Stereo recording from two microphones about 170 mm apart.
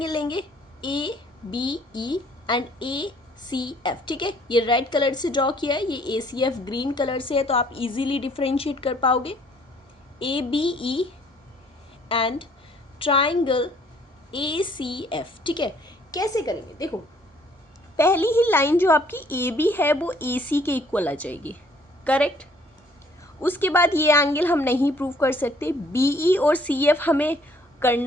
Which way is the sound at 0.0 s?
25° left (ahead or behind).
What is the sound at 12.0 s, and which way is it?
Speech, 30° left (ahead or behind).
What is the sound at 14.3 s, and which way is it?
A woman's voice, 30° left (ahead or behind).